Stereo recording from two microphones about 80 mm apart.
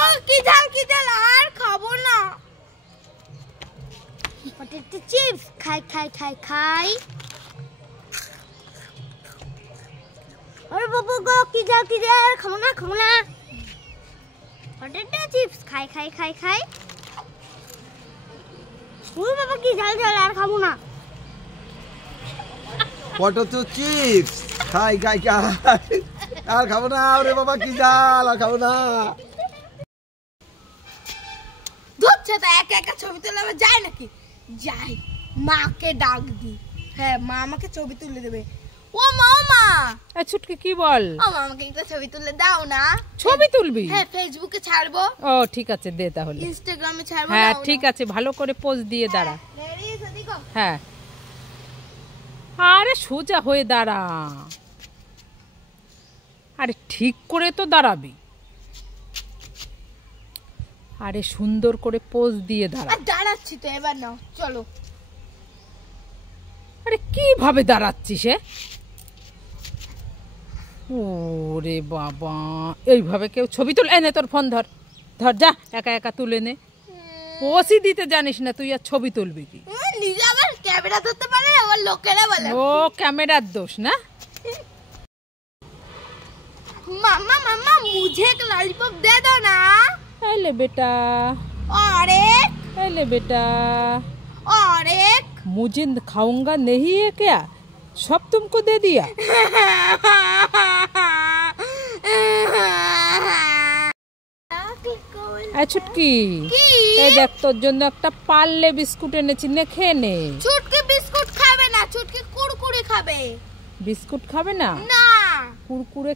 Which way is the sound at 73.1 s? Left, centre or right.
Centre.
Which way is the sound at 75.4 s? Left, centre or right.
Centre.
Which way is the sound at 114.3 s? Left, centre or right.
Right.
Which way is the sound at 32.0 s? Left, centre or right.
Right.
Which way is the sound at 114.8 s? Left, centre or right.
Right.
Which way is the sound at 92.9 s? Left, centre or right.
Right.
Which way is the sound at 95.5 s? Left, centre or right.
Right.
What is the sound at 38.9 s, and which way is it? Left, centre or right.
A child's voice, right.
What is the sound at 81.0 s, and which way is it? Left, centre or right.
Speech, right.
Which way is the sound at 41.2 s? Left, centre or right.
Right.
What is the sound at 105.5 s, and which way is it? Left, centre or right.
A child's voice, right.